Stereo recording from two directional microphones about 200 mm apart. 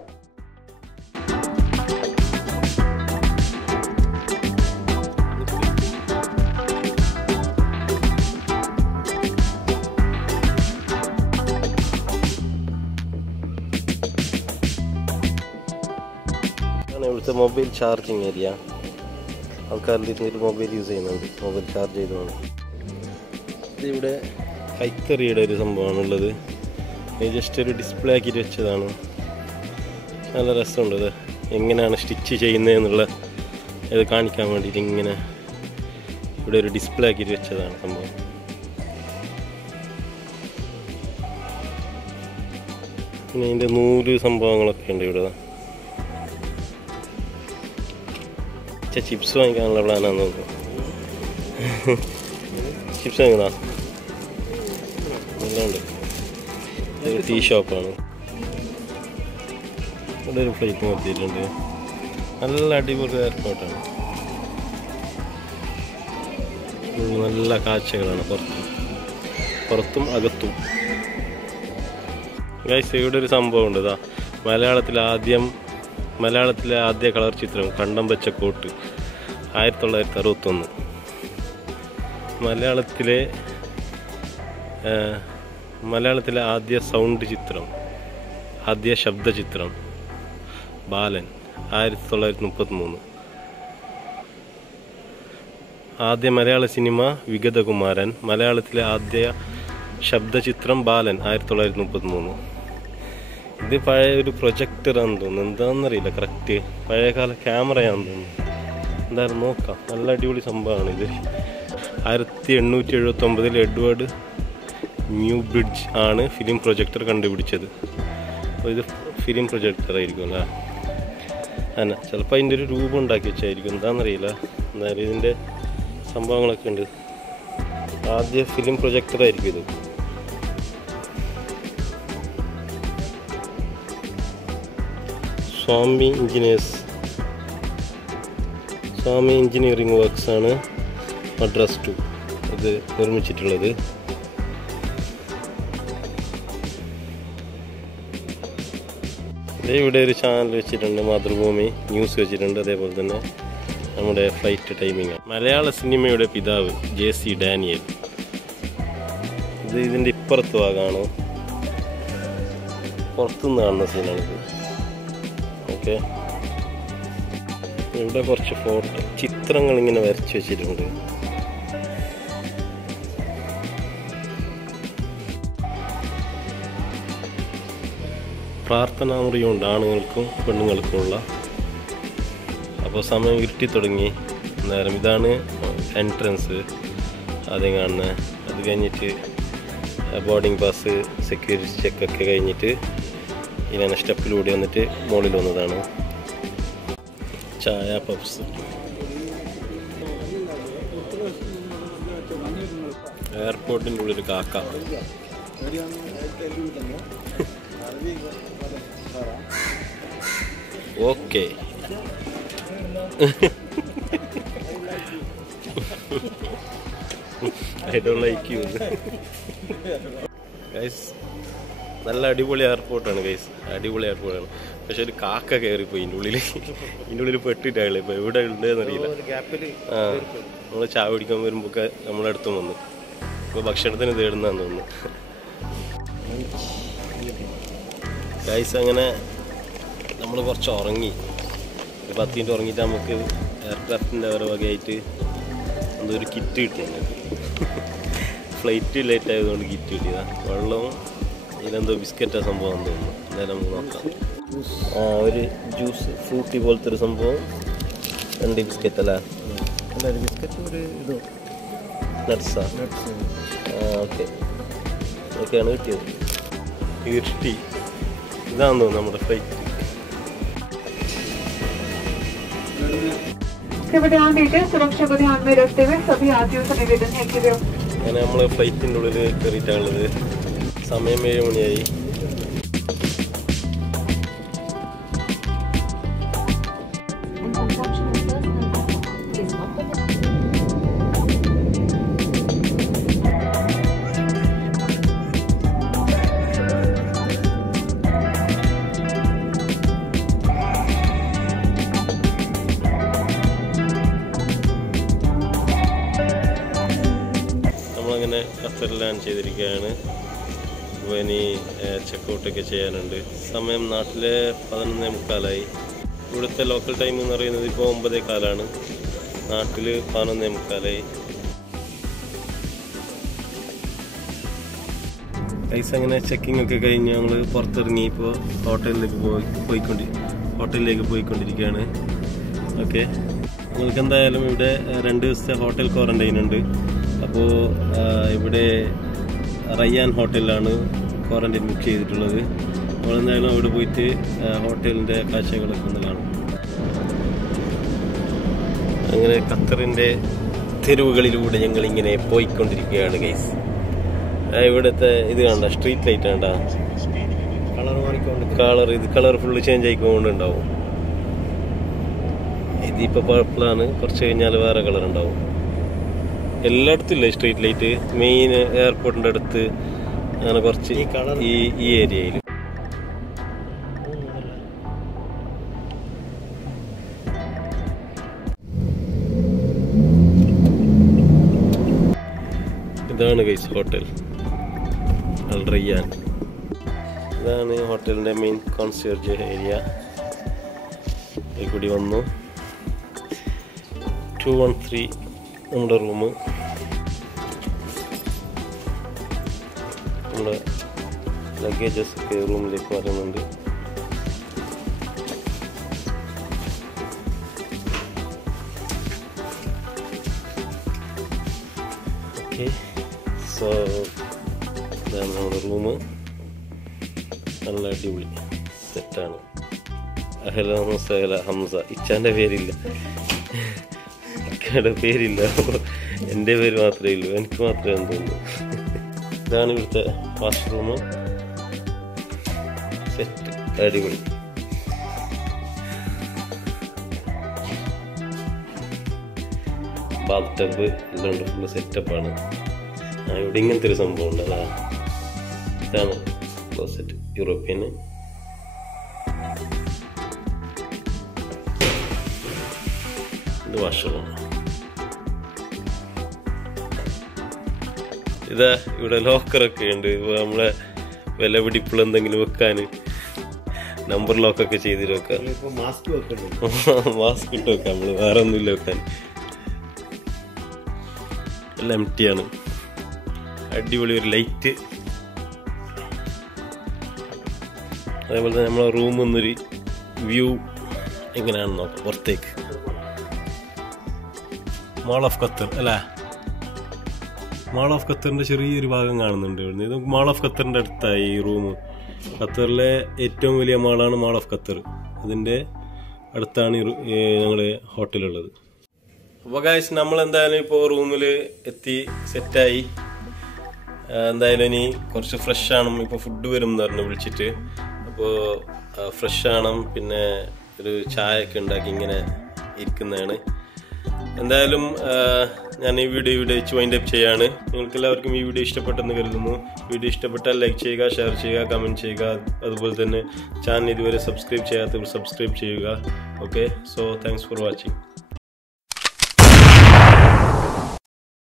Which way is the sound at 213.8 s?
5° right (ahead or behind).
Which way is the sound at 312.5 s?
5° right (ahead or behind).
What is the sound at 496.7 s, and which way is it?
A man's voice, 10° right (ahead or behind).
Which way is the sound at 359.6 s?
5° right (ahead or behind).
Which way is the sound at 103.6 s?
5° left (ahead or behind).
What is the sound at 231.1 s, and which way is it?
Speech, 5° right (ahead or behind).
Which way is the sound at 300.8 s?
Centre (ahead or behind).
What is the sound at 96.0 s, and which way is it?
Speech, 5° left (ahead or behind).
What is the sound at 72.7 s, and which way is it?
Speech, centre (ahead or behind).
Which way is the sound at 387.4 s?
10° right (ahead or behind).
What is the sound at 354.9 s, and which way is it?
Speech, 30° right (ahead or behind).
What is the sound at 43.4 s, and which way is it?
Speech, 15° left (ahead or behind).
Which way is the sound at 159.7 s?
Centre (ahead or behind).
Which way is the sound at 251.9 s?
Centre (ahead or behind).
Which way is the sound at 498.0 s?
45° right (ahead or behind).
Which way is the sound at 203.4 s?
5° right (ahead or behind).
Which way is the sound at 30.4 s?
Centre (ahead or behind).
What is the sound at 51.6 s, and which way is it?
Music, centre (ahead or behind).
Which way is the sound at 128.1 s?
5° left (ahead or behind).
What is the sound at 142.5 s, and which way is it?
Speech, centre (ahead or behind).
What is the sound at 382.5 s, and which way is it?
Music, centre (ahead or behind).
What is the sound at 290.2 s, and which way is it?
Music, centre (ahead or behind).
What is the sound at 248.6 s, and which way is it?
Speech, 5° right (ahead or behind).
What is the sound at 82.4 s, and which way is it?
Speech, 5° left (ahead or behind).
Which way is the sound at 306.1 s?
Centre (ahead or behind).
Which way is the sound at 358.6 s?
30° right (ahead or behind).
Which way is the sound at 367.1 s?
5° right (ahead or behind).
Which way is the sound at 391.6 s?
Centre (ahead or behind).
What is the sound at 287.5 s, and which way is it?
Music, centre (ahead or behind).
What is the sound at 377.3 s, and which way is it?
Music, centre (ahead or behind).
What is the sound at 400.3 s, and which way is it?
Speech, centre (ahead or behind).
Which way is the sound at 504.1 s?
5° right (ahead or behind).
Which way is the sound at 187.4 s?
5° left (ahead or behind).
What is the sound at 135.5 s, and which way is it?
Speech, 30° left (ahead or behind).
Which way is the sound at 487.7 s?
15° right (ahead or behind).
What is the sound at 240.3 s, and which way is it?
Speech, 5° right (ahead or behind).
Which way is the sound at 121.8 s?
5° left (ahead or behind).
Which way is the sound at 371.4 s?
5° right (ahead or behind).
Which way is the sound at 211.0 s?
5° right (ahead or behind).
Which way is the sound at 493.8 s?
55° right (ahead or behind).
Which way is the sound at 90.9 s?
Centre (ahead or behind).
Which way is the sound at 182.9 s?
5° left (ahead or behind).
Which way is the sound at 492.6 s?
15° right (ahead or behind).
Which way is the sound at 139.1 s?
25° left (ahead or behind).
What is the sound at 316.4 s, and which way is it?
Speech, centre (ahead or behind).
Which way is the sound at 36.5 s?
5° right (ahead or behind).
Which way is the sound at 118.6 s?
5° left (ahead or behind).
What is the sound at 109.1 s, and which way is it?
Speech, 5° right (ahead or behind).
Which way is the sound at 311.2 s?
5° right (ahead or behind).